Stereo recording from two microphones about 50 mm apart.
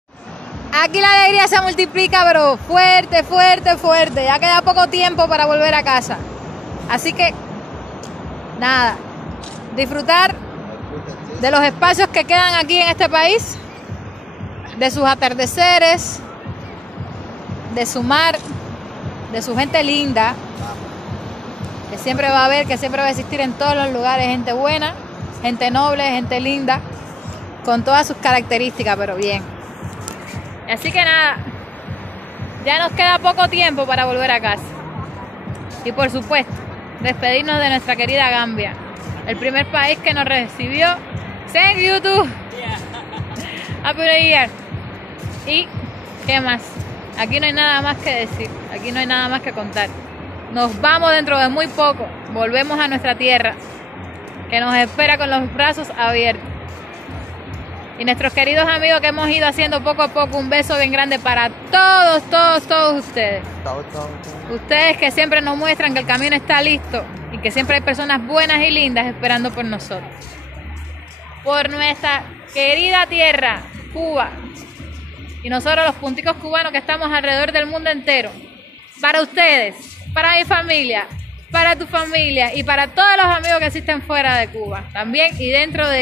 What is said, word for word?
Aquí la alegría se multiplica, pero fuerte, fuerte, fuerte. Ya queda poco tiempo para volver a casa. Así que, nada, disfrutar de los espacios que quedan aquí en este país, de sus atardeceres, de su mar, de su gente linda, que siempre va a haber, que siempre va a existir en todos los lugares, gente buena, gente noble, gente linda, con todas sus características, pero bien. Así que nada, ya nos queda poco tiempo para volver a casa. Y por supuesto, despedirnos de nuestra querida Gambia, el primer país que nos recibió. Thank you too. Happy New Year. Y, ¿qué más? Aquí no hay nada más que decir, aquí no hay nada más que contar. Nos vamos dentro de muy poco, volvemos a nuestra tierra, que nos espera con los brazos abiertos. Y nuestros queridos amigos que hemos ido haciendo poco a poco, un beso bien grande para todos, todos, todos ustedes. Ustedes que siempre nos muestran que el camino está listo y que siempre hay personas buenas y lindas esperando por nosotros. Por nuestra querida tierra, Cuba, y nosotros los punticos cubanos que estamos alrededor del mundo entero. Para ustedes, para mi familia, para tu familia y para todos los amigos que existen fuera de Cuba, también y dentro de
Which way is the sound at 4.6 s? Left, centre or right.
Centre.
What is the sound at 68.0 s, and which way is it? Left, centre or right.
A woman's voice, right.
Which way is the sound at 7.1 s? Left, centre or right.
Centre.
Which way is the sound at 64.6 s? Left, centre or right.
Right.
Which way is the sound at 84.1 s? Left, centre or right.
Right.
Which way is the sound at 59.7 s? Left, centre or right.
Right.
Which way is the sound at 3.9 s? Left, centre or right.
Left.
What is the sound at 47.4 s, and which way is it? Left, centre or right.
Speech, right.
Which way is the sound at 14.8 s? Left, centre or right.
Centre.